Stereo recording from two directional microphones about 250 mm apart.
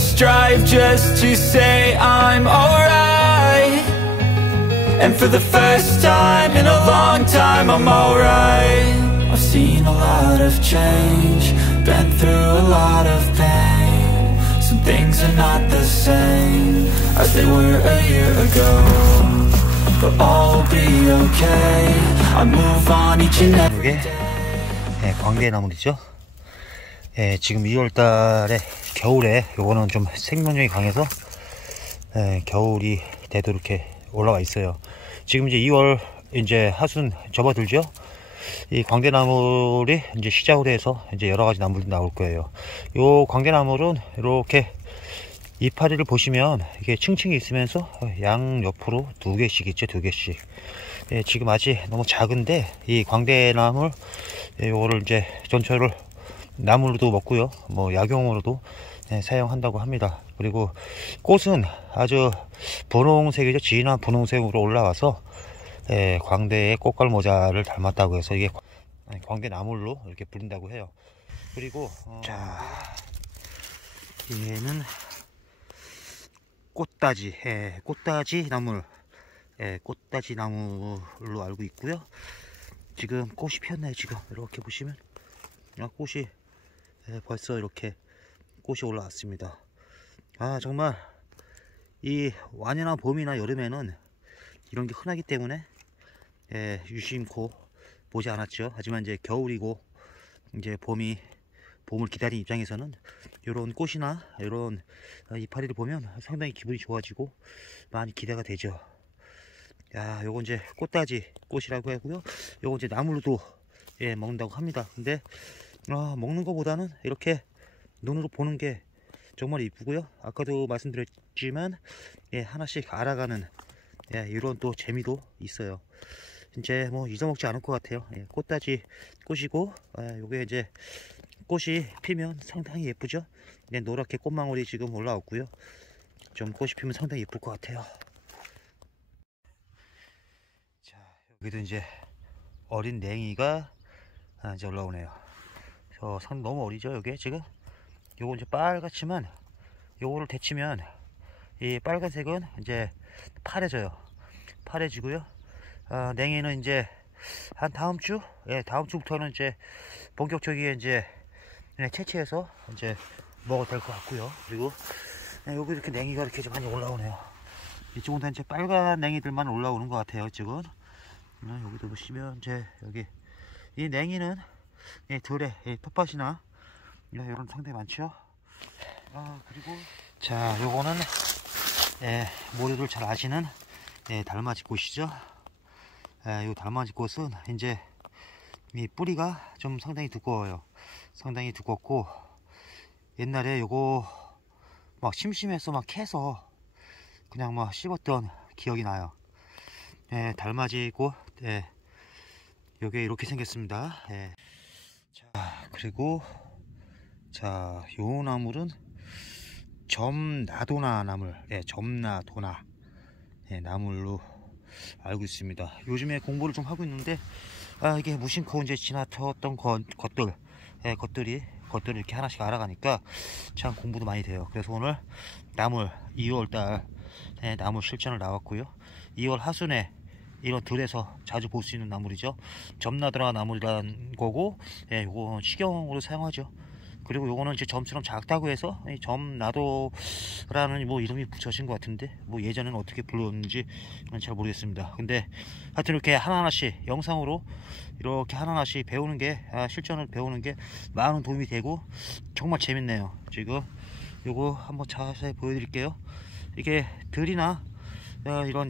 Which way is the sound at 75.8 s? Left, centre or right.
Centre.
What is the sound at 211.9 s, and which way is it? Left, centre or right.
Speech, centre.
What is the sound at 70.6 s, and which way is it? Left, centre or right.
Speech, centre.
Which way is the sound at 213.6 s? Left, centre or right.
Left.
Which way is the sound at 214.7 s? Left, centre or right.
Centre.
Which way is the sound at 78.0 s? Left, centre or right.
Centre.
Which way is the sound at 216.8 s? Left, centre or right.
Centre.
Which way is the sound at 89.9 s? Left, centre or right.
Centre.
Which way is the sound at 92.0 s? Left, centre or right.
Centre.